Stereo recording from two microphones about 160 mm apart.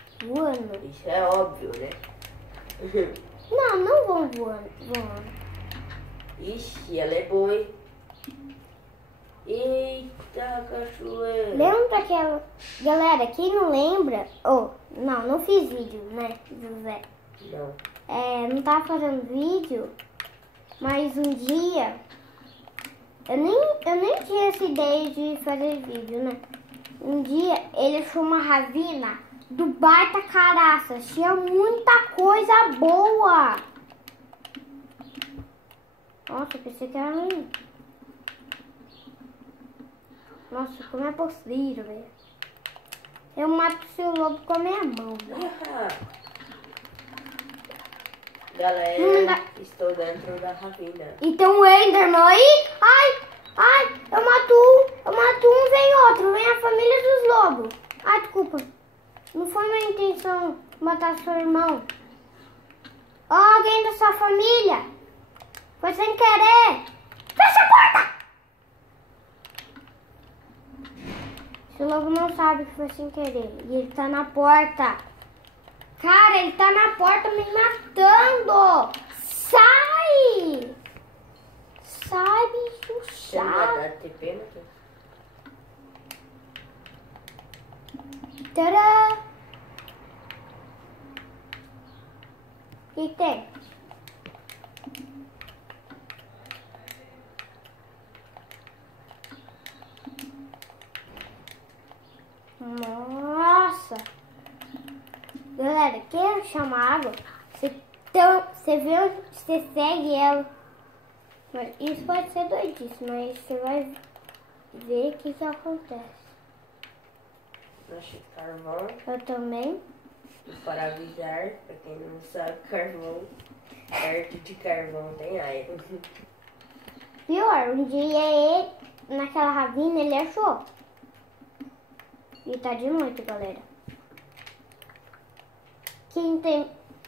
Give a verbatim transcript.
Voando. Isso é óbvio, né? Não, não vão voando. voando. Ixi, ela é boa, hein? Eita, cachoeira. Lembra daquela... Galera, quem não lembra... Oh, não, não fiz vídeo, né, José? Não. É, não tava fazendo vídeo, mas um dia... Eu nem, eu nem tinha essa ideia de fazer vídeo, né? Um dia ele achou uma ravina do baita caraças. Tinha muita coisa boa. Nossa, eu pensei que era ruim. Nossa, como é possível, velho? Eu mato o seu lobo com a minha mão, velho. Galera, hum, estou dentro da ravina. E tem um Enderman aí? Ai, ai, eu mato um, eu mato um, vem outro, vem a família dos lobos. Ai, desculpa. Não foi minha intenção matar seu irmão. Ó, oh, alguém da sua família. Foi sem querer. Fecha a porta! Esse lobo não sabe que foi sem querer. E ele tá na porta. Cara, ele tá na porta me matando. Sai! Sai, bicho chato. Tadã! O que tem? Nossa! Galera, quer chamar água? Você, tão, você vê onde você segue ela. Isso pode ser doidice, mas você vai ver o que, que acontece. Achei carvão. Eu também. E para avisar, pra quem não sabe, carvão, perto de carvão tem iron. Pior, um dia ele, naquela ravina, ele achou. E tá de noite, galera. Quem tem,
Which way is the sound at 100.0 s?
35° right (ahead or behind).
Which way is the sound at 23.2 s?
20° right (ahead or behind).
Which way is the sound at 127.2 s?
20° right (ahead or behind).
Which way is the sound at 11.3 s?
30° right (ahead or behind).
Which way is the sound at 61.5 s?
35° right (ahead or behind).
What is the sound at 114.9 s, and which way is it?
A child's voice, 30° right (ahead or behind).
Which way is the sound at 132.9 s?
70° right (ahead or behind).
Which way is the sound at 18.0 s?
20° right (ahead or behind).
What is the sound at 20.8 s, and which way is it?
A child's voice, 25° right (ahead or behind).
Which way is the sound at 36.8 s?
20° right (ahead or behind).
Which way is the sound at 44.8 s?
30° right (ahead or behind).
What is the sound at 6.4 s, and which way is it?
Speech, 20° left (ahead or behind).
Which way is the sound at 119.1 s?
25° right (ahead or behind).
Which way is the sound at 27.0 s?
20° right (ahead or behind).